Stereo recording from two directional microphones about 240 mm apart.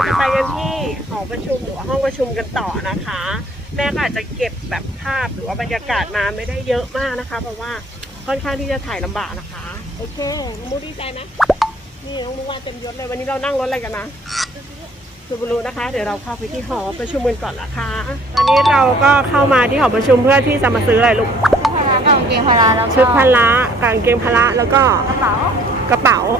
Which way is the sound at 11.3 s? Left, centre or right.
Centre.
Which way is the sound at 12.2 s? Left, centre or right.
Centre.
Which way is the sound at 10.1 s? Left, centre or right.
Centre.